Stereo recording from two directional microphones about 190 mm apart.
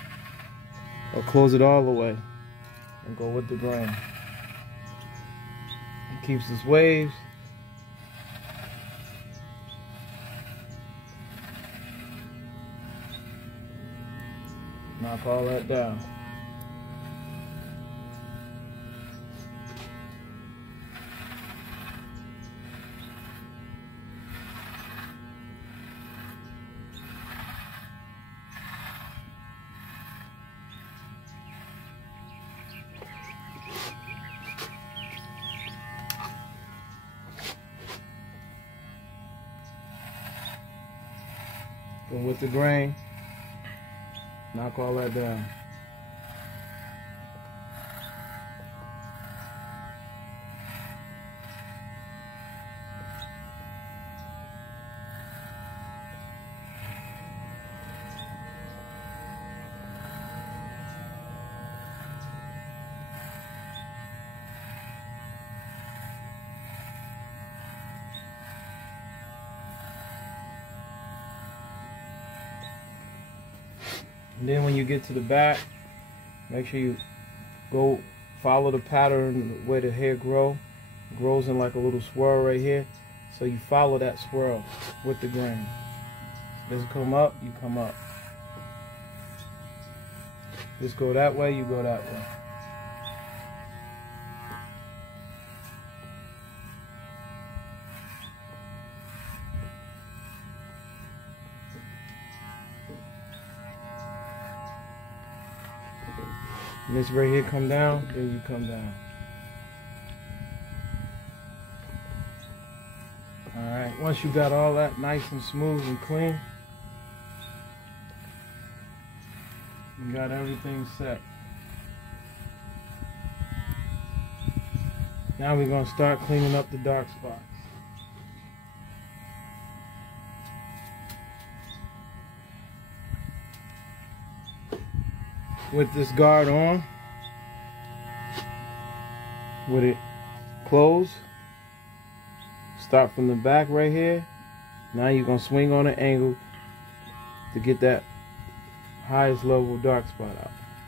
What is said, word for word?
Or close it all the way and go with the grain. It keeps its waves. Knock all that down. Go with the grain. Knock all that down. And then when you get to the back, make sure you go follow the pattern where the hair grow. It grows in like a little swirl right here. So you follow that swirl with the grain. Does it come up? You come up. Just go that way, you go that way. And this right here come down, then you come down. Alright, once you got all that nice and smooth and clean, you got everything set. Now we're going to start cleaning up the dark spots. With this guard on, with it closed, start from the back right here. Now you're going to swing on an angle to get that highest level dark spot out.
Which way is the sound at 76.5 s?
55° left (ahead or behind).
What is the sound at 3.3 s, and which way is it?
Speech, 45° left (ahead or behind).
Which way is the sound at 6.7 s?
65° left (ahead or behind).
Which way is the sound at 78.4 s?
35° left (ahead or behind).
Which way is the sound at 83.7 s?
50° left (ahead or behind).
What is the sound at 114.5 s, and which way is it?
Speech, 55° left (ahead or behind).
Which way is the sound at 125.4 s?
55° left (ahead or behind).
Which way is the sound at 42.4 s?
35° left (ahead or behind).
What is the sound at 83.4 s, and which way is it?
Hum, 40° left (ahead or behind).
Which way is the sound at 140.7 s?
45° left (ahead or behind).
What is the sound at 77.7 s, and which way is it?
Hum, 45° left (ahead or behind).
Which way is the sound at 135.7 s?
75° left (ahead or behind).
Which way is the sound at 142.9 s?
40° left (ahead or behind).